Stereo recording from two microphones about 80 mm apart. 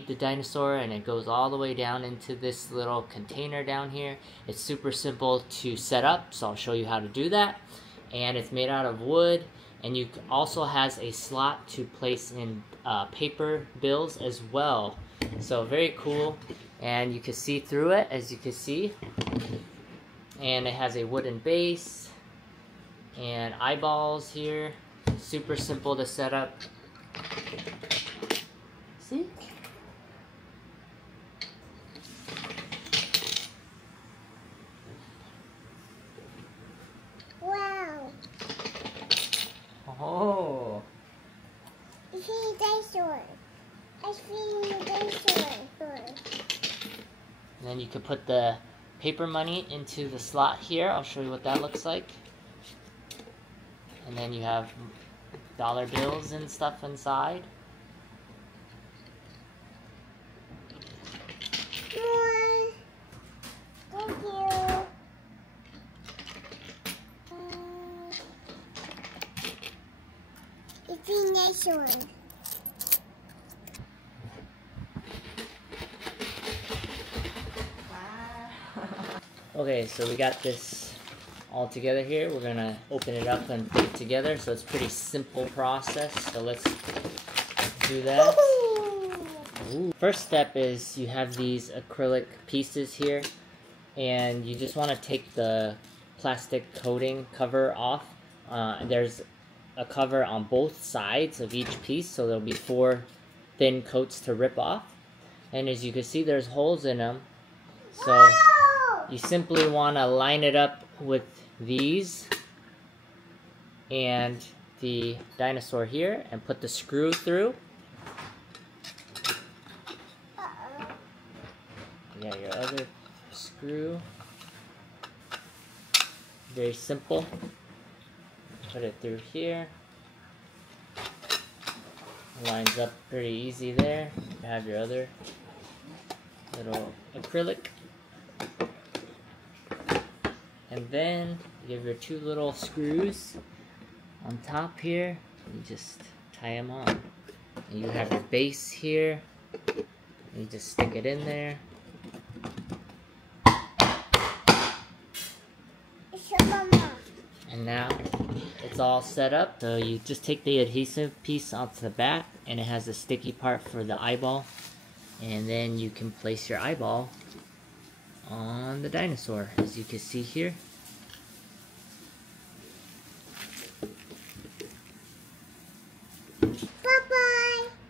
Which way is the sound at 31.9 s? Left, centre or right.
Centre.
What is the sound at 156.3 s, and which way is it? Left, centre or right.
Speech, centre.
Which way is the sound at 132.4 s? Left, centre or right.
Centre.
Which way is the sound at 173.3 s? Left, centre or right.
Centre.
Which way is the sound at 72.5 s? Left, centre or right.
Centre.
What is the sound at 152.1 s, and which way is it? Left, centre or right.
Vehicle, centre.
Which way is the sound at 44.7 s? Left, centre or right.
Centre.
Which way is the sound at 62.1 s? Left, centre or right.
Centre.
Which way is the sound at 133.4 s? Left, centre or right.
Centre.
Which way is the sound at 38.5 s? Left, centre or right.
Centre.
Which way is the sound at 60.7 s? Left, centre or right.
Centre.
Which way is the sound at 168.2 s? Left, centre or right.
Centre.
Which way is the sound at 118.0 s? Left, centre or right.
Centre.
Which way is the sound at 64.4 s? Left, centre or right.
Right.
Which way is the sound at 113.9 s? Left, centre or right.
Centre.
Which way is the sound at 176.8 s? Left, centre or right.
Centre.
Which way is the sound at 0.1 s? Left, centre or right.
Centre.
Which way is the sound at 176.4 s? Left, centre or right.
Centre.